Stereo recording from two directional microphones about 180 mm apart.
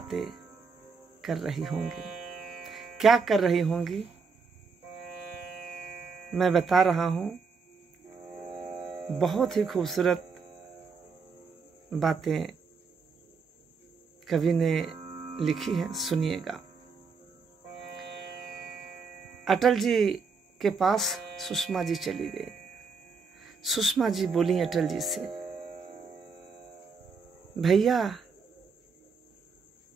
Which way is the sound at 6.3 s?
Centre (ahead or behind).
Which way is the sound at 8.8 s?
Centre (ahead or behind).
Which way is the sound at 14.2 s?
Centre (ahead or behind).